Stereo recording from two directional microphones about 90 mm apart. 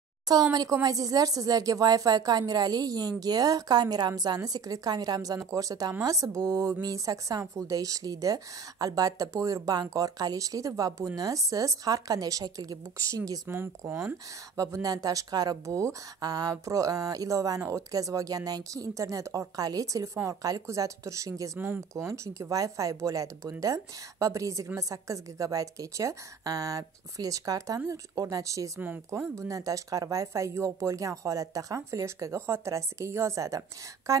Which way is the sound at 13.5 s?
25° right (ahead or behind).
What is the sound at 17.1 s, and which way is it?
Speech, 40° right (ahead or behind).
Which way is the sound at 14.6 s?
40° right (ahead or behind).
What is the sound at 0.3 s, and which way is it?
Speech, 45° right (ahead or behind).